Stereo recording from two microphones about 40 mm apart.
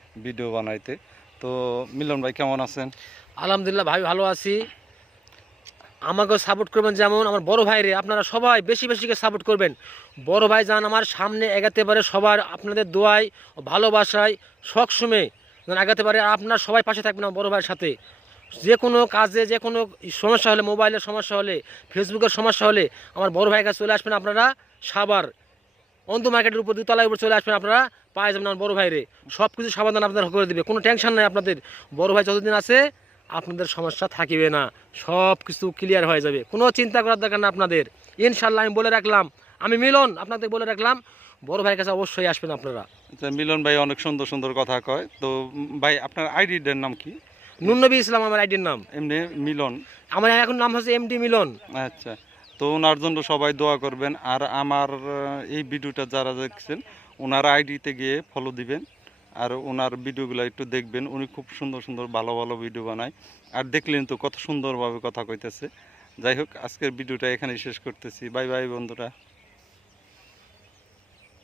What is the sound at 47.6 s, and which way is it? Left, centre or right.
A man's voice, left.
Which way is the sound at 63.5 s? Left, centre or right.
Left.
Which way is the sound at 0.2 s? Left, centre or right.
Left.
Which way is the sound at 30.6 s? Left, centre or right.
Left.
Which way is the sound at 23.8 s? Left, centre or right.
Left.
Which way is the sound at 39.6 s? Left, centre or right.
Left.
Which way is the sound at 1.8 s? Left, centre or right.
Left.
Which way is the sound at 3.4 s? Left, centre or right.
Left.